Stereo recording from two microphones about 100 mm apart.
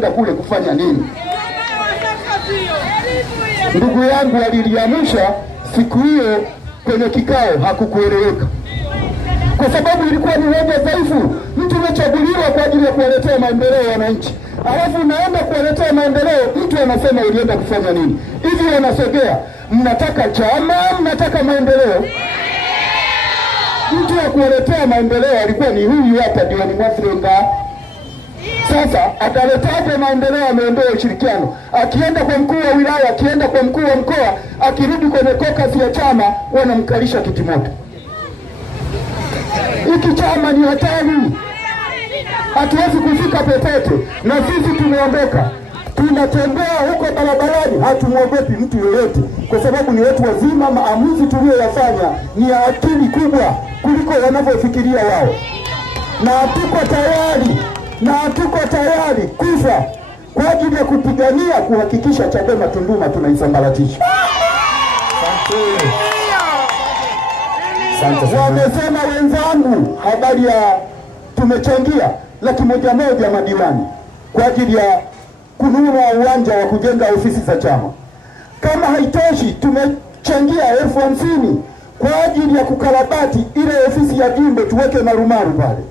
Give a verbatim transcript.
kule kufanya nini? Ndugu yangu aliliamsha siku hiyo kwenye kikao hakukueleweka. Kwa sababu ilikuwa ni hoja dhaifu. Mtu umechaguliwa kwa ajili ya kuwaletea maendeleo wananchi. Alafu unaenda kuwaletea maendeleo, mtu anasema ulienda kufanya nini? Hivi wanasogea, mnataka chama, mnataka maendeleo? Mtu wa kuwaletea maendeleo alikuwa ni huyu hapa Diwani Mwafrenga. Sasa ataletaje maendeleo ameondoa ushirikiano? Akienda kwa mkuu wa wilaya, akienda kwa mkuu wa mkoa, akirudi kwenye kokasi ya chama wanamkalisha kitimoto. Hiki chama ni hatari. Hatuwezi kufika popote. Na sisi tumeondoka. Tunatembea huko barabarani, hatumwogopi mtu yoyote. Kwa sababu ni watu wazima, maamuzi tuliyoyafanya ni ya akili kubwa kuliko wanavyofikiria wao. Na tuko tayari, na tuko tayari kufa kwa ajili ya kupigania kuhakikisha Chadema Tunduma tunaisambaratisha. Asante. Wamesema wenzangu habari ya tumechangia laki moja moja madiwani kwa ajili ya kununua uwanja wa kujenga ofisi za chama. Kama haitoshi tumechangia elfu hamsini kwa ajili ya kukarabati ile ofisi ya jimbo tuweke marumaru pale.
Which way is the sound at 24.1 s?
15° left (ahead or behind).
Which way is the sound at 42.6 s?
10° left (ahead or behind).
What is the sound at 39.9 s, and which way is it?
A man's voice, 15° left (ahead or behind).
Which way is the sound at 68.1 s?
30° left (ahead or behind).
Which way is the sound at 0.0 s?
20° left (ahead or behind).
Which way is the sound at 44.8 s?
25° left (ahead or behind).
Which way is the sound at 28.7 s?
15° left (ahead or behind).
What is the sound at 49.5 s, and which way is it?
Speech, 35° left (ahead or behind).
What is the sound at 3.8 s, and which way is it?
A man's voice, 15° left (ahead or behind).